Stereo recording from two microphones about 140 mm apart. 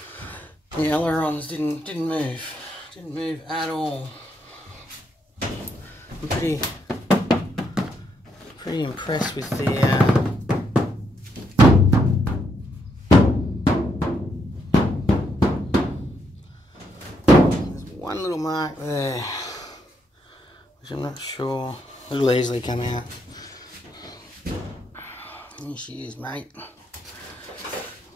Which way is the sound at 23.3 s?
30° left (ahead or behind).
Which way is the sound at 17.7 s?
20° left (ahead or behind).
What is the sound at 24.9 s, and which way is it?
Speech, 15° left (ahead or behind).